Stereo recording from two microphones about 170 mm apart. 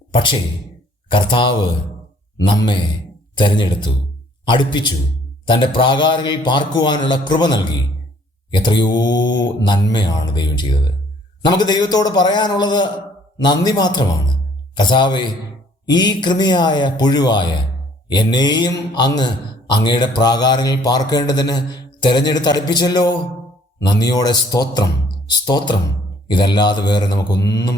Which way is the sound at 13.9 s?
25° left (ahead or behind).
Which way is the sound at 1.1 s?
30° left (ahead or behind).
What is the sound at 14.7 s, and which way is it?
Speech, 25° left (ahead or behind).